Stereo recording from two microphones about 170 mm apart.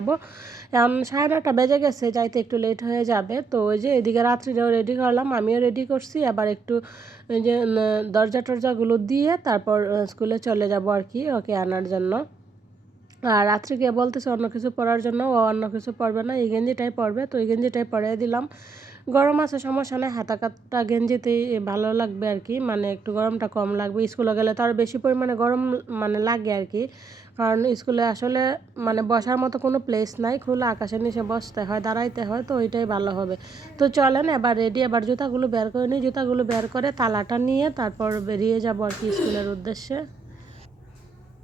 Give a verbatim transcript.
সাড়ে নটা বেজে গেছে, যাইতে একটু লেট হয়ে যাবে। তো ওই যে এদিকে রাত্রিরেও রেডি করলাম, আমিও রেডি করছি, আবার একটু ওই যে দরজা টরজাগুলো দিয়ে তারপর স্কুলে চলে যাব আর কি ওকে আনার জন্য। আর রাত্রে গিয়ে বলতেছে অন্য কিছু পরার জন্য, ও অন্য কিছু পরবে না, এই গেঞ্জিটাই পরবে। তো এই গেঞ্জিটাই পরিয়ে দিলাম। গরম আছে সমস্যা নেই, হাতা কাটা গেঞ্জিতেই ভালো লাগবে আর কি, মানে একটু গরমটা কম লাগবে। স্কুলে গেলে তো আরও বেশি পরিমাণে গরম মানে লাগে আর কি, কারণ স্কুলে আসলে মানে বসার মতো কোনো প্লেস নাই, খোলা আকাশের নিচে বসতে হয়, দাঁড়াইতে হয়, তো ওইটাই ভালো হবে। তো চলেন এবার রেডি, এবার জুতাগুলো বের করে নিই, জুতাগুলো বের করে তালাটা নিয়ে তারপর বেরিয়ে যাবো আর কি স্কুলের উদ্দেশ্যে।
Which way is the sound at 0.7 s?
15° right (ahead or behind).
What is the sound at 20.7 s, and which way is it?
A woman's voice, 20° right (ahead or behind).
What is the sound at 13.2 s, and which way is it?
Speech, 20° right (ahead or behind).